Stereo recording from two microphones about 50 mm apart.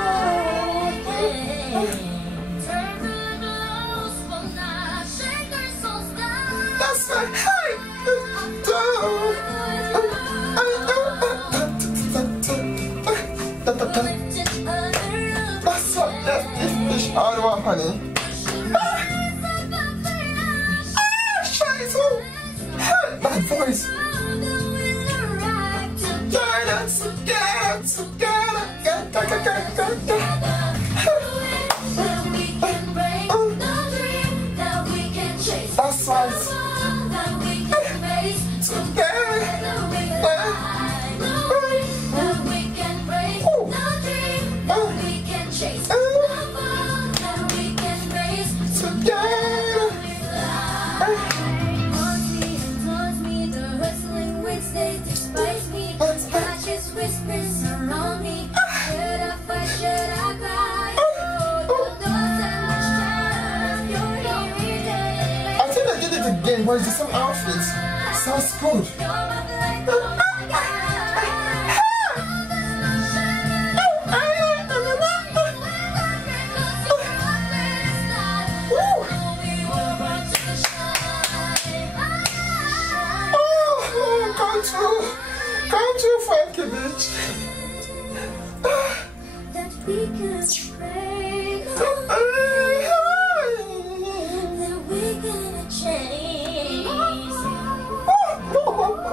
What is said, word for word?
That's my height. That's what that is. All the one, honey. Ah, scheiße. My voice. That's right. Again, where's the some outfits? Sounds good. Oh, come true, come true, funky bitch. That we can pray, that we can change.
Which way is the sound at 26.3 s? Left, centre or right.
Left.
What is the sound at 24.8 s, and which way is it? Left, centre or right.
Music, centre.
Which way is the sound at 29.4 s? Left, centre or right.
Left.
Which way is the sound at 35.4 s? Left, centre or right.
Centre.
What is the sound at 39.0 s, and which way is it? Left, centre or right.
Music, left.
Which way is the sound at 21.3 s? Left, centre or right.
Left.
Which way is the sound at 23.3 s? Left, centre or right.
Right.